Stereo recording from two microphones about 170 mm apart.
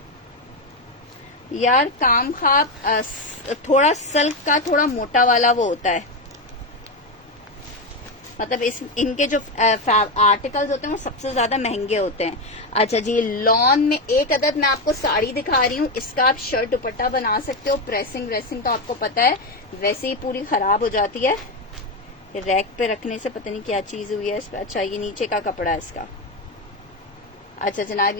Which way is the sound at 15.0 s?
60° left (ahead or behind).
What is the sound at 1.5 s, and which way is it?
Speech, 50° left (ahead or behind).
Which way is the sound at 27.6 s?
50° left (ahead or behind).